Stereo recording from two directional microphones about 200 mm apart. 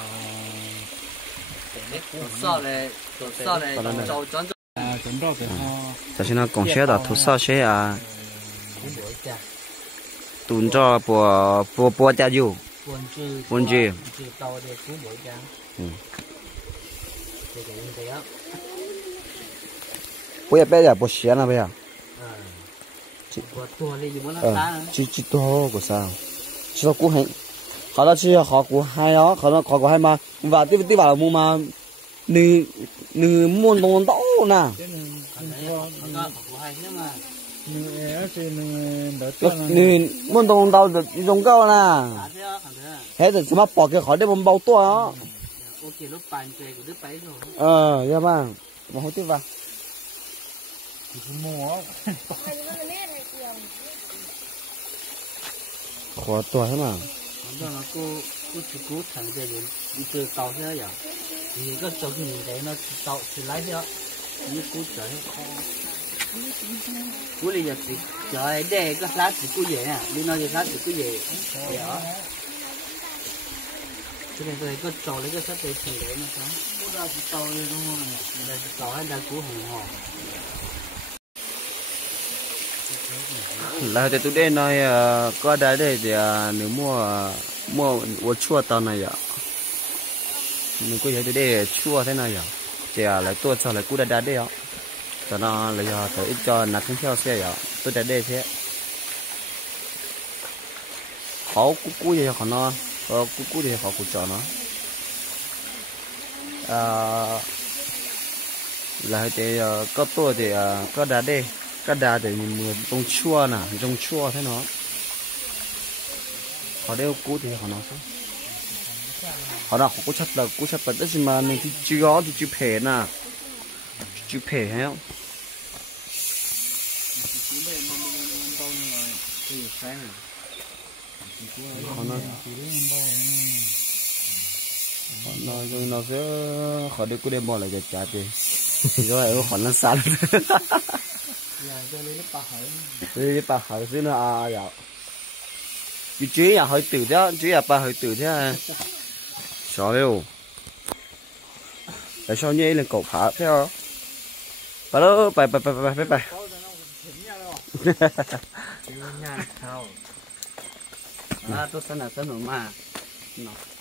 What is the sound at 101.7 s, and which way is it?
Speech, 25° right (ahead or behind).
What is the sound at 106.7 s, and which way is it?
Speech, 15° right (ahead or behind).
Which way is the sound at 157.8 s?
15° left (ahead or behind).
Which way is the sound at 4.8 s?
55° right (ahead or behind).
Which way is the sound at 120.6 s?
20° right (ahead or behind).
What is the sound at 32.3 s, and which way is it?
Speech, 40° right (ahead or behind).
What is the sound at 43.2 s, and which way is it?
Speech, 30° right (ahead or behind).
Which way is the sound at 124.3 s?
Centre (ahead or behind).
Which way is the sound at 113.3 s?
15° right (ahead or behind).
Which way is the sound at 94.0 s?
15° right (ahead or behind).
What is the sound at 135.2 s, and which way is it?
Speech, 40° right (ahead or behind).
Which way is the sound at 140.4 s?
15° right (ahead or behind).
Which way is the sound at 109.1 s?
20° right (ahead or behind).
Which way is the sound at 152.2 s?
10° left (ahead or behind).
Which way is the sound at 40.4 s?
15° right (ahead or behind).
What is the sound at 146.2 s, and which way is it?
Speech, 15° right (ahead or behind).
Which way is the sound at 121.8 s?
15° right (ahead or behind).